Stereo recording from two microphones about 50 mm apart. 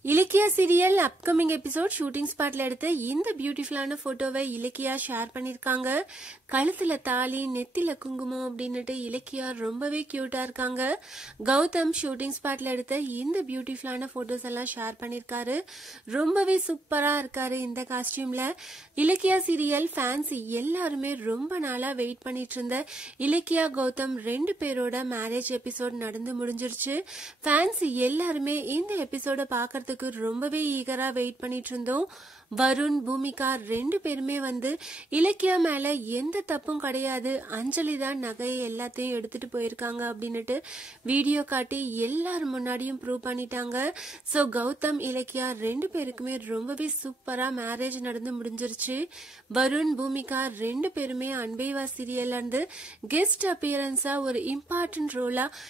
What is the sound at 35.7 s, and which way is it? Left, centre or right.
Speech, right.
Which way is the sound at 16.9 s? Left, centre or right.
Right.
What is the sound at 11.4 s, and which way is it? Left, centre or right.
Speech, right.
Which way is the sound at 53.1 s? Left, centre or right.
Right.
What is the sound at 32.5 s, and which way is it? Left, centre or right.
Speech, centre.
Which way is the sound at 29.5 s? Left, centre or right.
Right.